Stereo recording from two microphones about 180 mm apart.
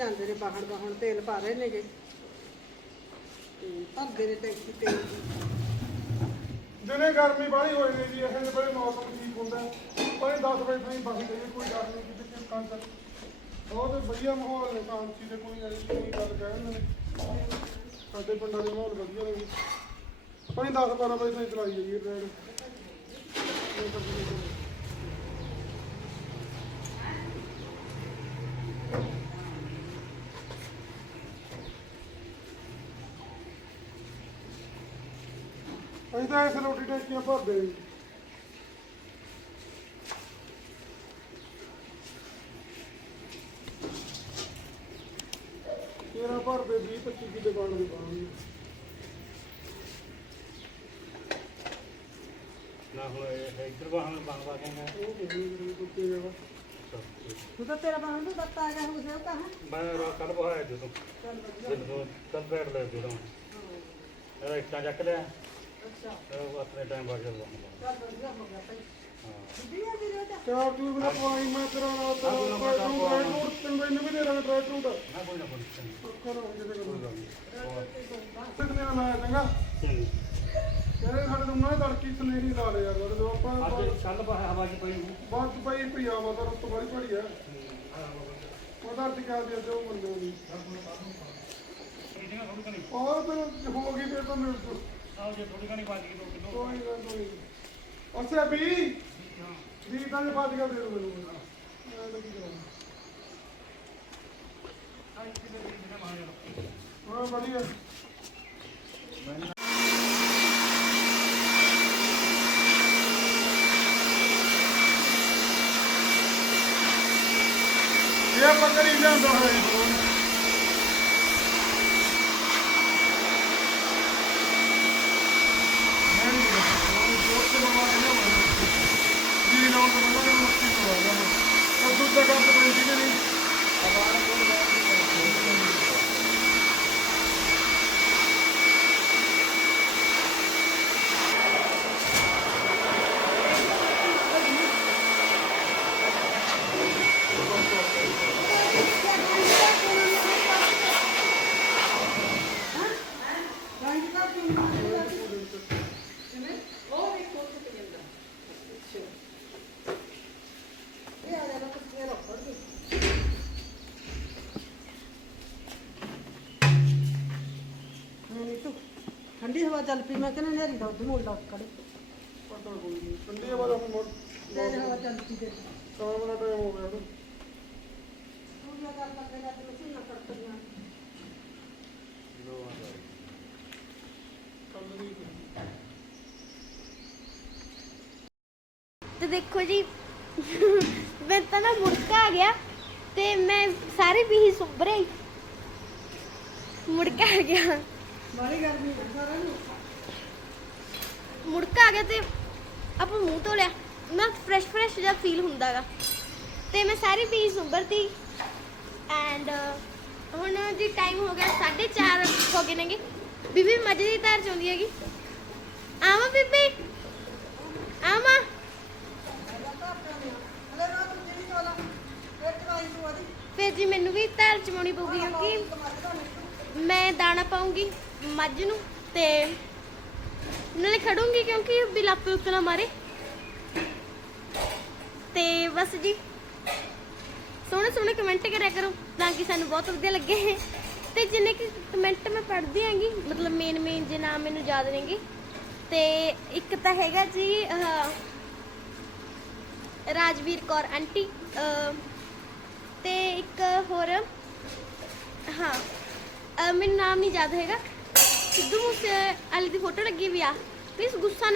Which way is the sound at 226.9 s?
5° right (ahead or behind).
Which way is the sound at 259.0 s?
5° right (ahead or behind).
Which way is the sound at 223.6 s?
5° left (ahead or behind).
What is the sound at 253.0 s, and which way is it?
A child's voice, centre (ahead or behind).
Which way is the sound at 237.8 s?
5° right (ahead or behind).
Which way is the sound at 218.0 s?
Centre (ahead or behind).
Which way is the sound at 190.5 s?
10° right (ahead or behind).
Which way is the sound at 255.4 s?
Centre (ahead or behind).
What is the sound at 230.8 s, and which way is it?
Speech, 5° right (ahead or behind).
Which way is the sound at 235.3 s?
5° right (ahead or behind).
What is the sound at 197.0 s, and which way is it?
A child's voice, 10° right (ahead or behind).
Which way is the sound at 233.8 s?
65° right (ahead or behind).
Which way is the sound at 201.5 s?
Centre (ahead or behind).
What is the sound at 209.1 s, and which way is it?
Speech, 5° left (ahead or behind).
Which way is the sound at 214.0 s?
5° left (ahead or behind).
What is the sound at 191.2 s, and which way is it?
A child's voice, 15° right (ahead or behind).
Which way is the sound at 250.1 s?
Centre (ahead or behind).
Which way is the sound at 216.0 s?
Centre (ahead or behind).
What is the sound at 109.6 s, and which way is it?
Vacuum cleaner, centre (ahead or behind).